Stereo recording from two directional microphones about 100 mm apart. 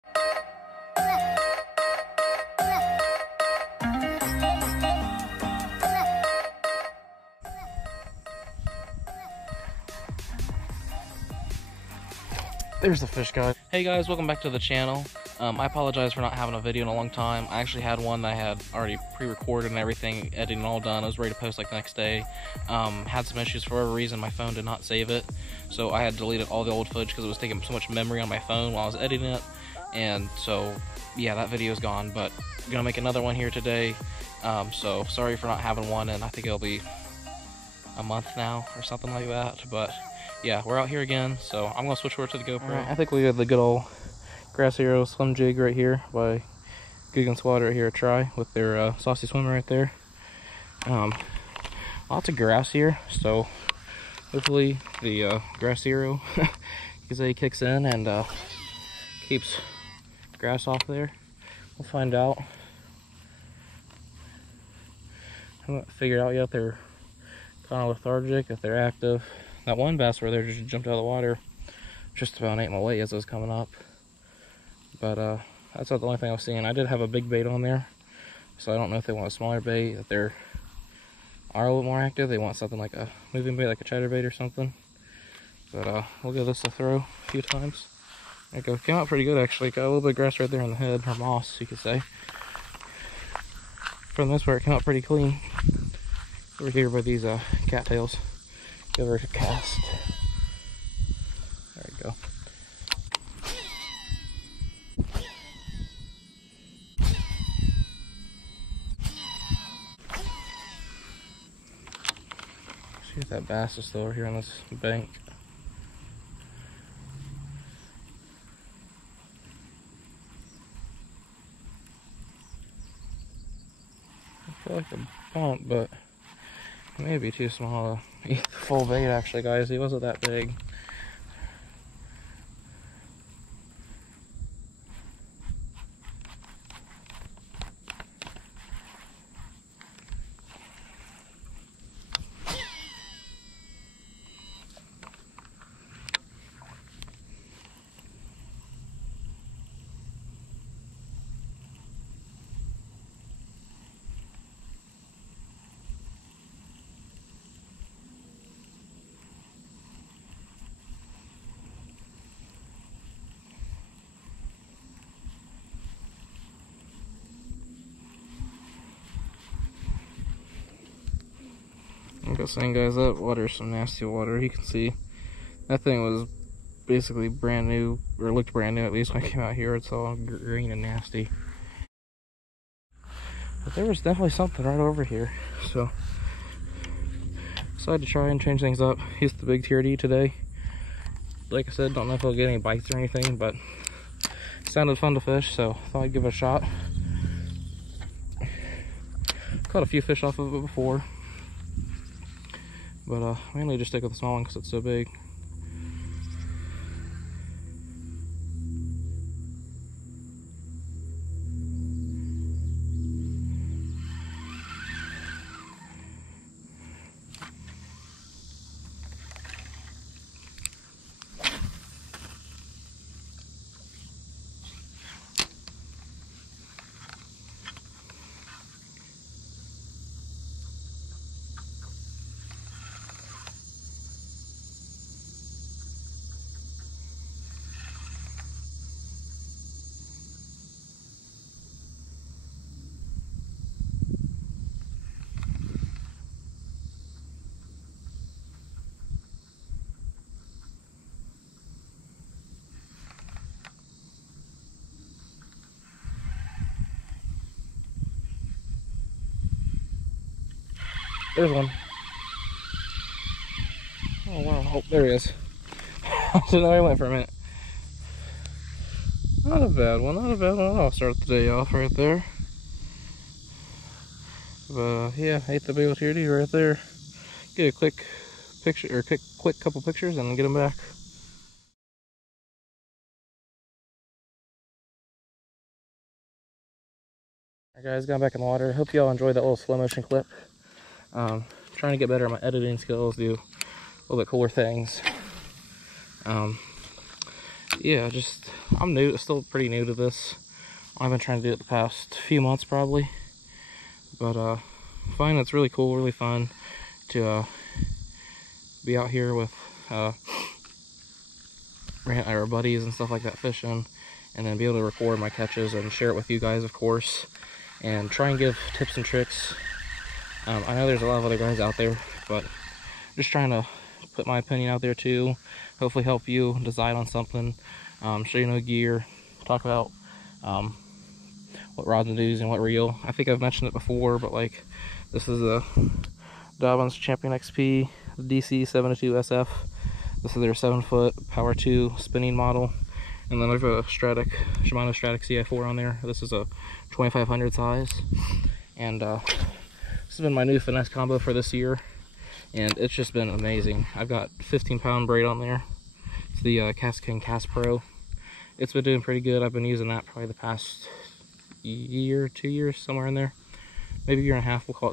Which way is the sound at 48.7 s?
20° right (ahead or behind).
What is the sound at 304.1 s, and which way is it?
Speech, 20° right (ahead or behind).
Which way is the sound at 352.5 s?
10° right (ahead or behind).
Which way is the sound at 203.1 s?
25° right (ahead or behind).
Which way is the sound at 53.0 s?
15° right (ahead or behind).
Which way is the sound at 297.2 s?
20° right (ahead or behind).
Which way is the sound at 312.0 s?
25° right (ahead or behind).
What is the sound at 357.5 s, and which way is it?
Speech, 15° right (ahead or behind).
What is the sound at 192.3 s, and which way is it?
Speech, 25° right (ahead or behind).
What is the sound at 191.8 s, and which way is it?
Speech, 15° right (ahead or behind).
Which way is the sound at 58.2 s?
10° right (ahead or behind).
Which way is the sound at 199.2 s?
10° right (ahead or behind).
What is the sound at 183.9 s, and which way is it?
Speech, 25° right (ahead or behind).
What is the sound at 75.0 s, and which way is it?
Speech, 30° right (ahead or behind).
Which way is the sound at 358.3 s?
30° right (ahead or behind).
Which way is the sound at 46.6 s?
40° right (ahead or behind).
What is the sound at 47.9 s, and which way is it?
Speech, 25° right (ahead or behind).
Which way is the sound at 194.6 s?
20° right (ahead or behind).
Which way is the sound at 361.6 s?
25° right (ahead or behind).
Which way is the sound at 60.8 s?
25° right (ahead or behind).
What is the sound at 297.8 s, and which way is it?
Speech, 25° right (ahead or behind).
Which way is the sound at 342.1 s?
25° right (ahead or behind).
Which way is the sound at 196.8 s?
15° right (ahead or behind).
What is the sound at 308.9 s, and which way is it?
Speech, 25° right (ahead or behind).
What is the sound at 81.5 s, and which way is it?
Speech, 25° right (ahead or behind).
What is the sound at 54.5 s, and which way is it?
Speech, 20° right (ahead or behind).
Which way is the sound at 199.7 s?
25° right (ahead or behind).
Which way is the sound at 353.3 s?
25° right (ahead or behind).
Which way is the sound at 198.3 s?
30° right (ahead or behind).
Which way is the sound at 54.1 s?
10° right (ahead or behind).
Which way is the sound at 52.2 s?
35° right (ahead or behind).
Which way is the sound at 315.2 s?
20° right (ahead or behind).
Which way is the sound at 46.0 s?
20° right (ahead or behind).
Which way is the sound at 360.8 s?
25° right (ahead or behind).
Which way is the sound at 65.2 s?
25° right (ahead or behind).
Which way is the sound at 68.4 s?
30° right (ahead or behind).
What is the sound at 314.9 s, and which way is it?
Speech, 10° right (ahead or behind).